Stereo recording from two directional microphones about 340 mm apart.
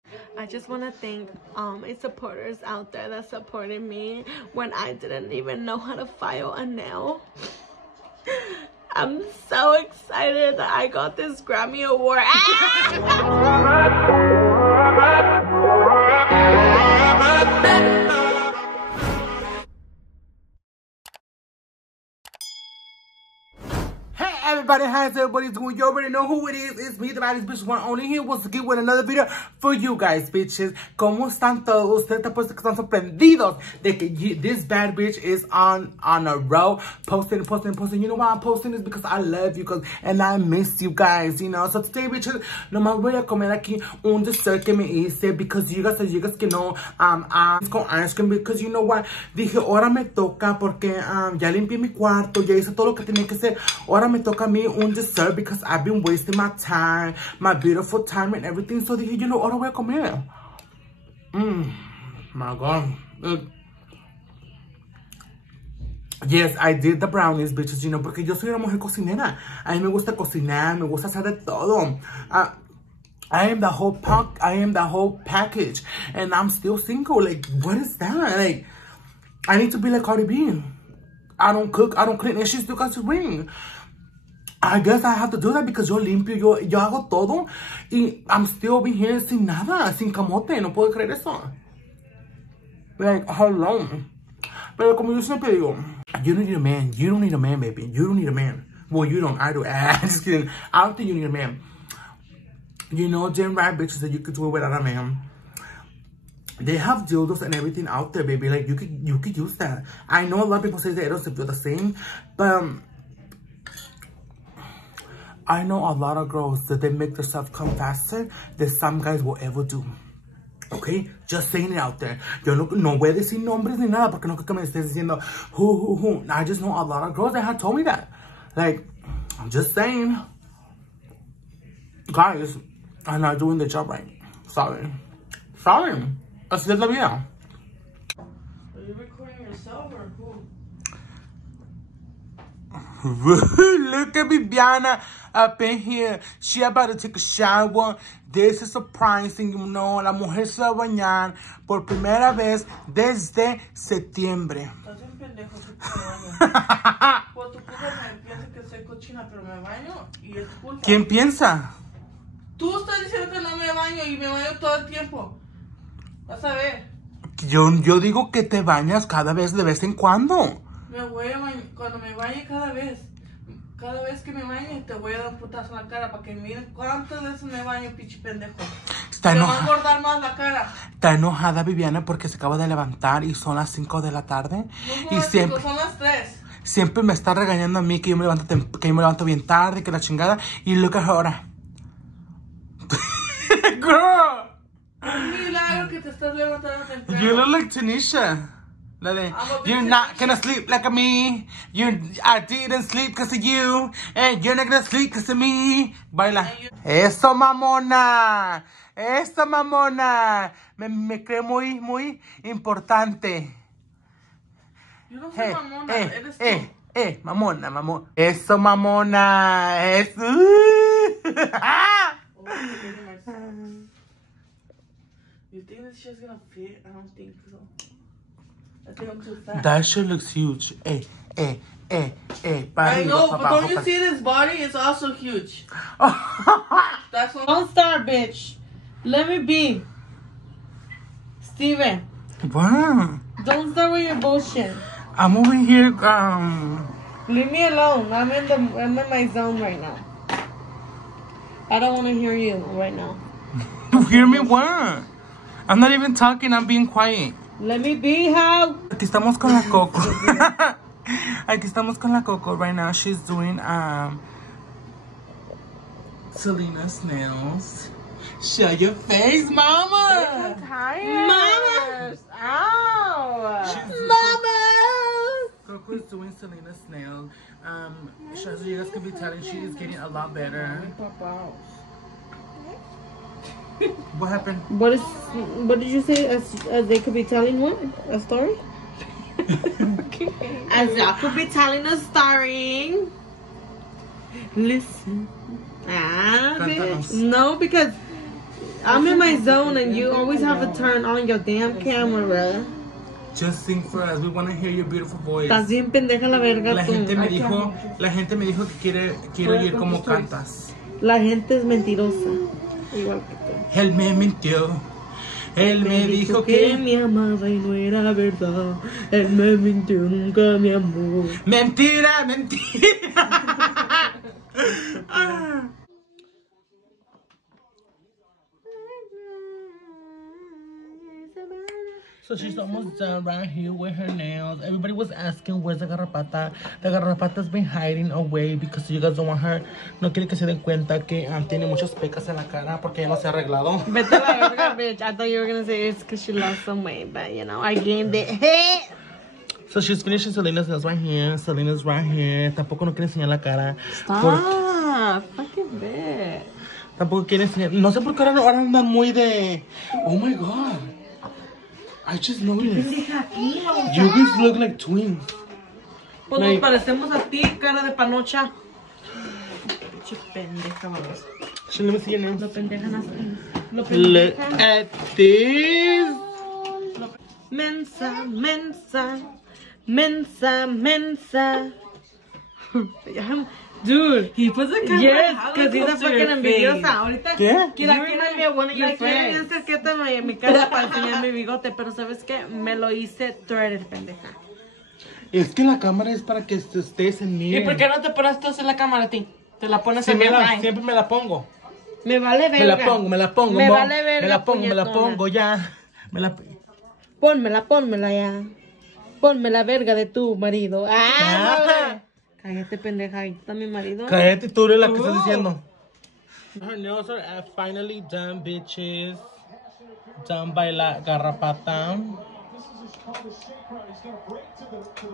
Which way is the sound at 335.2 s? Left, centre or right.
Centre.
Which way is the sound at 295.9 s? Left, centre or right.
Centre.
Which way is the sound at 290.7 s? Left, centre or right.
Left.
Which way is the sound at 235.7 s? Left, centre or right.
Centre.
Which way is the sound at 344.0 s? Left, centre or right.
Left.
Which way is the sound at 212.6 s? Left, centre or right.
Centre.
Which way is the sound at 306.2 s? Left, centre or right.
Centre.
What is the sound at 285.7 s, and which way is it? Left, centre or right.
Speech, centre.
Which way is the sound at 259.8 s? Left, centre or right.
Centre.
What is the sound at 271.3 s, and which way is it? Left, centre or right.
Speech, left.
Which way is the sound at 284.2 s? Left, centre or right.
Centre.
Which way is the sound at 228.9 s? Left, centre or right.
Centre.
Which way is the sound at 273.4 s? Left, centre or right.
Centre.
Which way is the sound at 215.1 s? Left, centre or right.
Centre.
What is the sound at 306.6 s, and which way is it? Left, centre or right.
A man's voice, centre.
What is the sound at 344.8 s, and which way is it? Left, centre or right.
Speech, centre.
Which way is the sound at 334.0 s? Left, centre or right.
Centre.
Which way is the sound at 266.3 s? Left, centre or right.
Centre.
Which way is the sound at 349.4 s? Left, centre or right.
Centre.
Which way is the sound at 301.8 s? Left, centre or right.
Centre.